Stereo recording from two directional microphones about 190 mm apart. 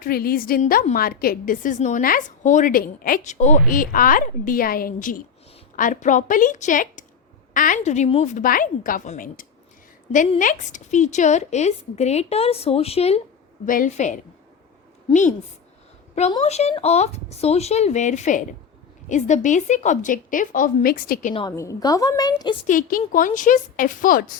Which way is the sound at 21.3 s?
20° left (ahead or behind).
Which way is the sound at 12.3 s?
30° left (ahead or behind).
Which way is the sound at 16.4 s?
35° left (ahead or behind).